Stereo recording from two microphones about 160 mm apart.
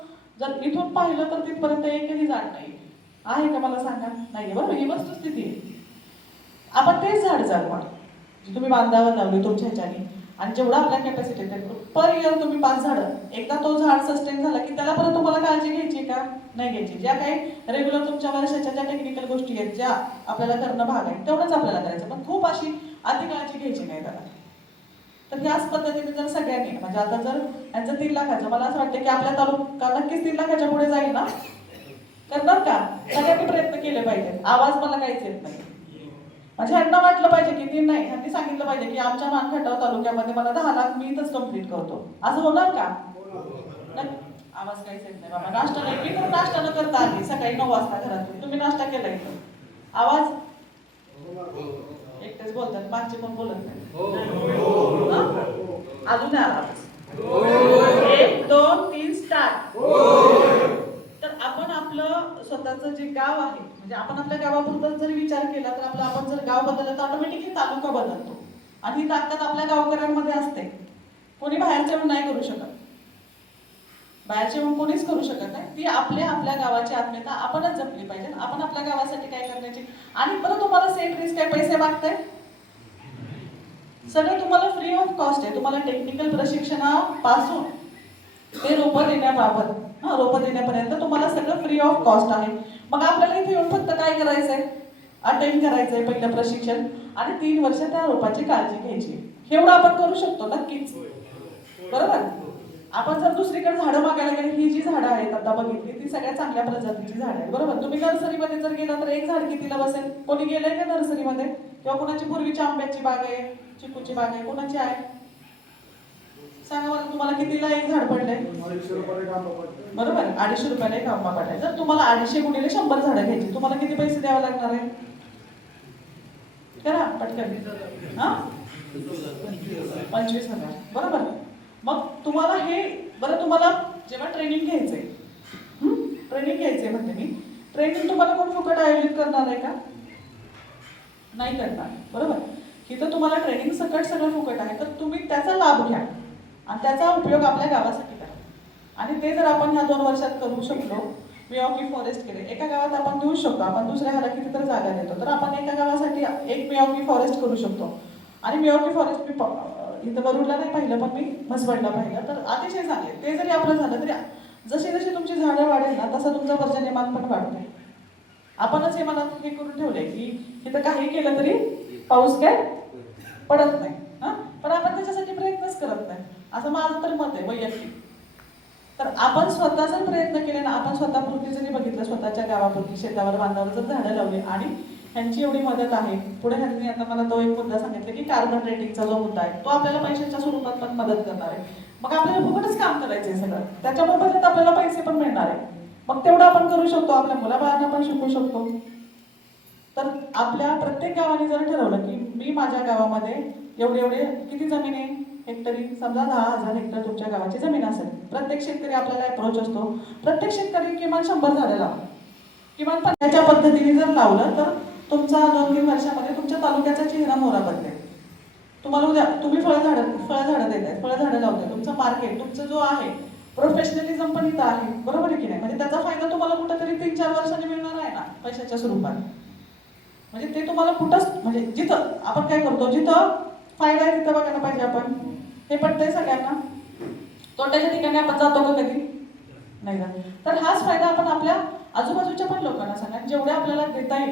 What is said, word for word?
जर इथून पाहिलं तर तिथपर्यंत एकही झाड नाही आहे का मला सांगा? नाही बरोबर, ही वस्तुस्थिती आहे. आपण तेच झाड जगवा जे तुम्ही बांधावर लावली तुमच्या ह्याच्याने, आणि जेवढा आपल्या कॅपॅसिटी पर इयर तुम्ही पाच झाडं, एकदा तो झाड सस्टेन झाला की त्याला परत तुम्हाला काळजी घ्यायची का? नाही घ्यायची. ज्या काही रेग्युलर तुमच्या वर्षाच्या ज्या टेक्निकल गोष्टी आहेत ज्या आपल्याला करणं भाग आहे तेवढंच आपल्याला करायचं, पण खूप अशी अति काळजी घ्यायची नाही त्याला. तर ह्याच पद्धतीने जर सगळ्यांनी म्हणजे आता जर यांचं तीन लाखाचं मला असं वाटतं की आपल्या तालुका नक्कीच तीन लाखाच्या पुढे जाईल ना, करणार का? सगळ्यांनी प्रयत्न केले पाहिजेत. आवाज मला काहीच येत नाही. म्हणजे ह्यांना वाटलं पाहिजे की तीन नाही, ह्यांनी सांगितलं पाहिजे की आमच्या मानखटाव तालुक्यामध्ये मला दहा लाख मी इथंच कम्प्लीट करतो. असं होणार का? आवाज काहीच येत नाही बाबा. नाश्ता नाही, मी तर नाश्ता न करता आली सकाळी नऊ वाजता घरातून. तुम्ही नाश्ता केला इथं? आवाज एकटेच बोलतात, मागचे कोण बोलत नाही. अजून आवाज एक दोन तीन स्टार्ट. तर आपण आपलं स्वतःचं जे गाव आहे म्हणजे आपण आपल्या गावापुरता जर विचार केला तर आपलं आपण जर गाव बदललं तर ऑटोमॅटिकली तालुका बदलतो. आणि ही ताकद आपल्या गावकऱ्यांमध्ये असते. कोणी बाहेरच्या येऊन नाही करू शकत, बाहेरचे येऊन कोणीच करू शकत नाही. ती आपल्या आपल्या गावाची आत्मीयता आपणच जपली पाहिजे. आपण आपल्या गावासाठी काय करण्याची. आणि परत तुम्हाला सेट रिस्क काय पैसे मागताय? सगळं तुम्हाला फ्री ऑफ कॉस्ट आहे. तुम्हाला टेक्निकल प्रशिक्षणापासून ते रोपं देण्याबाबत हा रोपं देण्यापर्यंत तुम्हाला सगळं फ्री ऑफ कॉस्ट आहे. मग आपल्याला इथे येऊन फक्त काय करायचंय? अटेंड करायचंय पहिलं प्रशिक्षण आणि तीन वर्ष त्या रोपाची काळजी घ्यायची. एवढं आपण करू शकतो नक्कीच, बरोबर. आपण जर दुसरीकडे झाडं मागायला गेले, ही जी झाडं आहेत आता बघितली ती सगळ्या चांगल्या प्रजातीची झाडं आहेत, बरोबर. तुम्ही नर्सरीमध्ये जर गेला तर एक झाड कितीला बसेल? कोणी गेलंय का नर्सरीमध्ये? किंवा कोणाची पूर्वीची आंब्याची बाग आहे, चिकूची बाग आहे, कोणाची आहे सांगा मला. तुम्हाला कितीला एक झाड पडलंय? बरोबर, अडीचशे रुपयाला एक आंबा पडलाय. जर तुम्हाला अडीचशे गुणिले शंभर झाडं घ्यायची, तुम्हाला किती पैसे द्यावे लागणार आहे? करा पटकन. हा पंचवीस हजार बरोबर. मग तुम्हाला हे बरं तुम्हाला जेव्हा ट्रेनिंग घ्यायचंय, ट्रेनिंग घ्यायचंय म्हणते मी, ट्रेनिंग तुम्हाला कोण फुकट आयोजित करणार आहे का? नाही करणार, बरोबर. इथं तुम्हाला ट्रेनिंग सकट सगळं फुकट आहे. तर तुम्ही त्याचा लाभ घ्या आणि त्याचा उपयोग आपल्या गावासाठी करा. आणि ते जर आपण ह्या दोन वर्षात करू शकलो, मियावकी फॉरेस्ट केले, एका गावात आपण देऊ शकतो. आपण दुसऱ्या ह्याला कितीतरी जागा देतो, तर आपण एका गावासाठी एक मियावकी फॉरेस्ट करू शकतो. आणि मियावकी फॉरेस्ट मी इथं वरुडला नाही पाहिलं, पण मी म्हसवडला पाहिलं, तर अतिशय चांगले. ते जरी आपलं झालं तरी जशी जशी तुमची झाडं वाढेल ना तसं तुमचं पर्जन्यमान पण वाढते. आपणच हे मला हे करून ठेवलंय की इथं काही केलं तरी पाऊस काय पडत नाही. हा पण आपण त्याच्यासाठी प्रयत्नच करत नाही, असं माझं तर मत आहे वैयक्तिक. तर आपण स्वतः जर प्रयत्न केले ना, आपण स्वतःपुरती जरी बघितलं, स्वतःच्या गावापुरती शेतावर बांधावर जर झाडं लावली आणि ह्यांची एवढी मदत आहे. पुढे ह्यांनी आता मला तो एक मुद्दा सांगितला की कार्बन रेटिंगचा जो मुद्दा आहे तो आपल्याला पैशाच्या स्वरूपात पण मदत करणार आहे. मग आपल्याला फुकटच काम करायचंय सगळं, त्याच्यामुळे आपल्याला पैसे पण मिळणार आहे. मग तेवढं आपण करू शकतो, आपल्या मुलाबाळांना पण शिकवू शकतो. तर आपल्या प्रत्येक गावाने जर ठरवलं की मी माझ्या गावामध्ये एवढे एवढे किती जमीन आहे हेक्टरी, समजा दहा हजार हेक्टर तुमच्या गावाची जमीन असेल, प्रत्येक शेतकरी आपल्याला अप्रोच असतो, प्रत्येक शेतकरी किमान शंभर झाडं लावा, किमान त्याच्या पद्धतीने जर लावलं तर तुमचा दोन तीन वर्षामध्ये तुमच्या तालुक्याचा चेहरा मोहरा बदलेल. तुम्हाला उद्या तुम्ही फळझाडं फळझाडं देत आहे, फळझाडं लावताय, तुमचं मार्केट तुमचं जो आहे प्रोफेशनलिझम पण इथं आहे, बरोबर आहे की नाही. म्हणजे त्याचा फायदा तुम्हाला कुठेतरी तीन चार वर्षांनी मिळणार आहे ना पैशाच्या स्वरूपात. म्हणजे ते तुम्हाला कुठंच म्हणजे जिथं आपण काय करतो जिथं फायदा आहे तिथं बघायला पाहिजे आपण. हे पटतंय सगळ्यांना. तोट्याच्या ठिकाणी आपण जातो का कधी? नाही जात. तर हाच फायदा आपण आपल्या आजूबाजूच्या पण लोकांना सांगा, जेवढे आपल्याला देता येईल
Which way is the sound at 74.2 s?
30° left (ahead or behind).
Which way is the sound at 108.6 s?
30° left (ahead or behind).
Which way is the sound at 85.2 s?
30° left (ahead or behind).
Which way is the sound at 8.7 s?
30° left (ahead or behind).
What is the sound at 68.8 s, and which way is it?
A woman's voice, 35° left (ahead or behind).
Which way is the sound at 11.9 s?
35° left (ahead or behind).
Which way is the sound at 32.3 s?
35° left (ahead or behind).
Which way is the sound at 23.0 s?
35° left (ahead or behind).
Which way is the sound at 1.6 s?
30° left (ahead or behind).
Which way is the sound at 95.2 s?
35° left (ahead or behind).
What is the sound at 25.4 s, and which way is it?
A woman's voice, 35° left (ahead or behind).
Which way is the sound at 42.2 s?
30° left (ahead or behind).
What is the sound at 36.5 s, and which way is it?
A woman's voice, 30° left (ahead or behind).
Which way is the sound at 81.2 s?
30° left (ahead or behind).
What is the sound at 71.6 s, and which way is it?
A woman's voice, 35° left (ahead or behind).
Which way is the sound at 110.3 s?
35° left (ahead or behind).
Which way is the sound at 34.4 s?
30° left (ahead or behind).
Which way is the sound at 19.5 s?
35° left (ahead or behind).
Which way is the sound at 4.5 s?
30° left (ahead or behind).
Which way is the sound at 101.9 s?
35° left (ahead or behind).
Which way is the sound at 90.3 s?
35° left (ahead or behind).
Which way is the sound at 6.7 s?
30° left (ahead or behind).